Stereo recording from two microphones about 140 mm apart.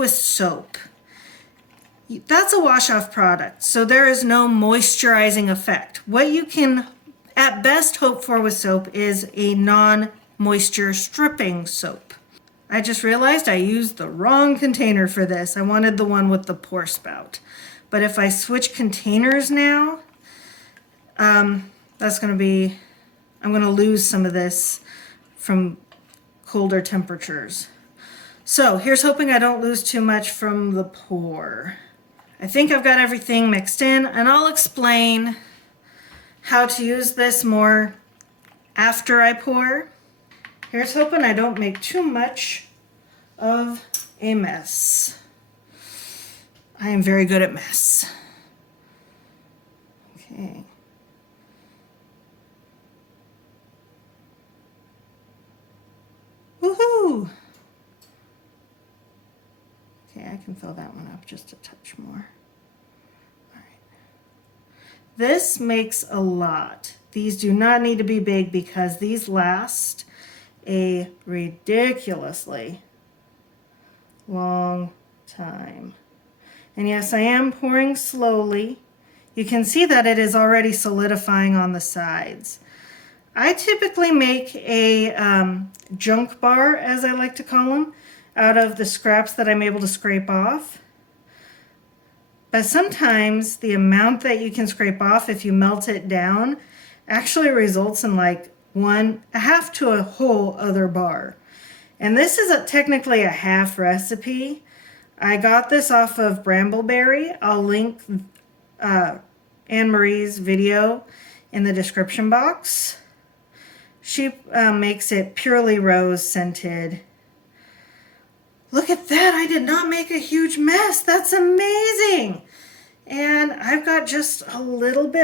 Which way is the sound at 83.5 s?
90° left.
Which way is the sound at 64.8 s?
90° left.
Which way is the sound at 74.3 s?
65° left (ahead or behind).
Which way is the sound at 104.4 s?
85° left.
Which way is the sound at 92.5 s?
90° left.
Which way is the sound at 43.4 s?
90° left.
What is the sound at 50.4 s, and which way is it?
Speech, 90° left.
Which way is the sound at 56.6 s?
90° left.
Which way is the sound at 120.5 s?
90° left.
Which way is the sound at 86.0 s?
70° left (ahead or behind).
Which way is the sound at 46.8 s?
90° left.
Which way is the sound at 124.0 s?
90° left.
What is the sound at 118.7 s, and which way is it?
Speech, 90° left.